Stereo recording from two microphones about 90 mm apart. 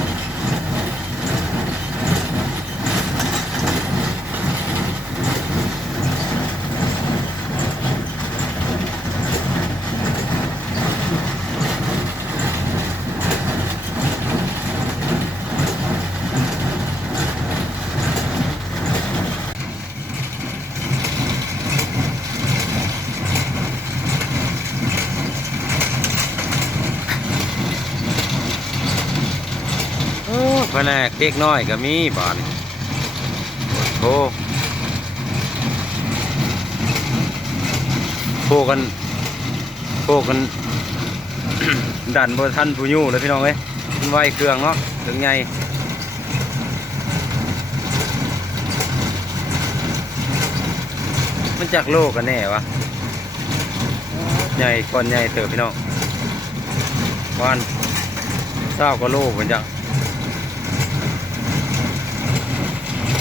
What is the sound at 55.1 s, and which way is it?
Speech, 15° left (ahead or behind).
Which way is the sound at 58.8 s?
15° left (ahead or behind).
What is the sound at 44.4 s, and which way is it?
Speech, 20° left (ahead or behind).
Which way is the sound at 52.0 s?
25° left (ahead or behind).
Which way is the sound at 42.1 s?
10° left (ahead or behind).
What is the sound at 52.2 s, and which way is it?
Speech, 10° left (ahead or behind).